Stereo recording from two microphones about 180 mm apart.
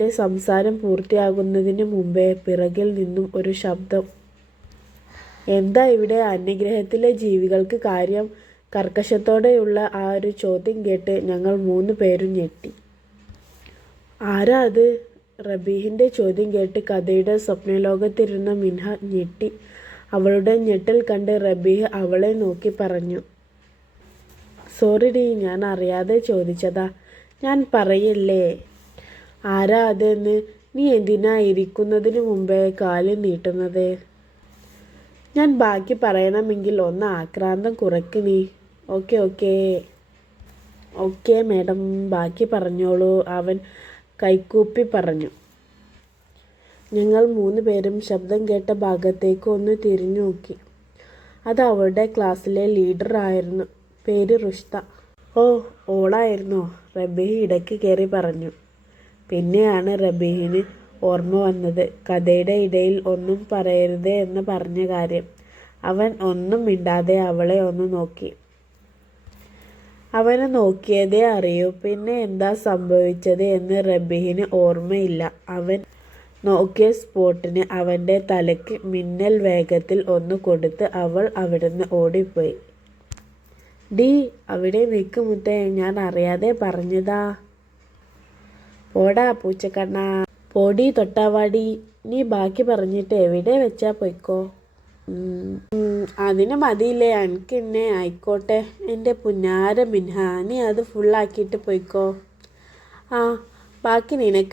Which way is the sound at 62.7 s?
15° left (ahead or behind).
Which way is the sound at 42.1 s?
15° left (ahead or behind).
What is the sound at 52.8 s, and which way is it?
A woman's voice, 15° left (ahead or behind).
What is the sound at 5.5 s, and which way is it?
A woman's voice, 15° left (ahead or behind).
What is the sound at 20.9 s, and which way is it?
Speech, 15° left (ahead or behind).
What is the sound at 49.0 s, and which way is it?
A woman's voice, 10° left (ahead or behind).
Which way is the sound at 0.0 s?
15° left (ahead or behind).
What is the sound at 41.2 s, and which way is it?
Speech, 20° left (ahead or behind).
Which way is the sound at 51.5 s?
20° left (ahead or behind).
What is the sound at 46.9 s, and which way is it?
A woman's voice, 15° left (ahead or behind).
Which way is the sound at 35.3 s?
15° left (ahead or behind).